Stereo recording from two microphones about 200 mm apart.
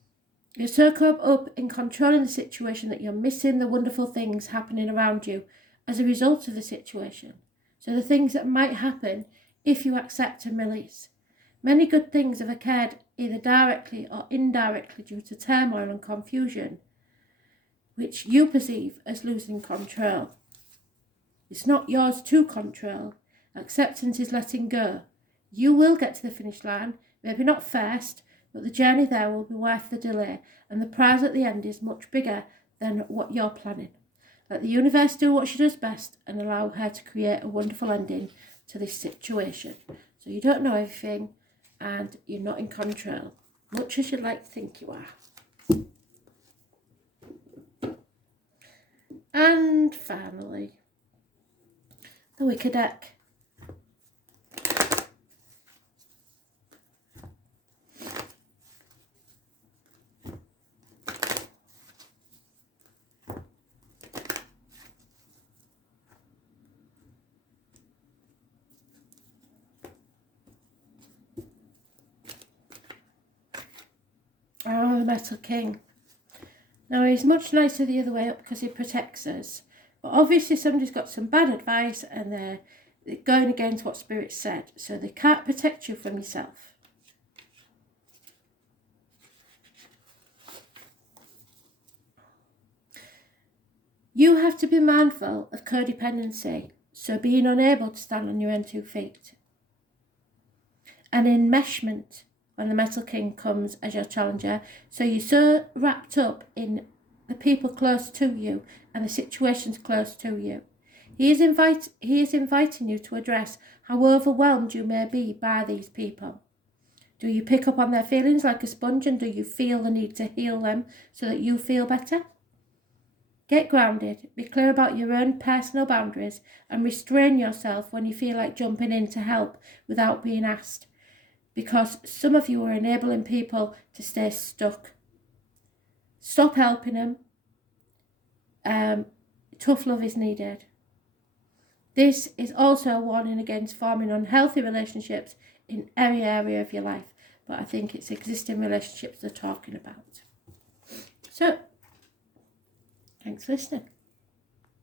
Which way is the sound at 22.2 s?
45° right (ahead or behind).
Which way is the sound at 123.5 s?
45° right (ahead or behind).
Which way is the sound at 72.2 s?
25° right (ahead or behind).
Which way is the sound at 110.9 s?
45° right (ahead or behind).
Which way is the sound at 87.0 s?
25° right (ahead or behind).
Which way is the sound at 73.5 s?
20° right (ahead or behind).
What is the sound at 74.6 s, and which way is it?
Speech, 50° right (ahead or behind).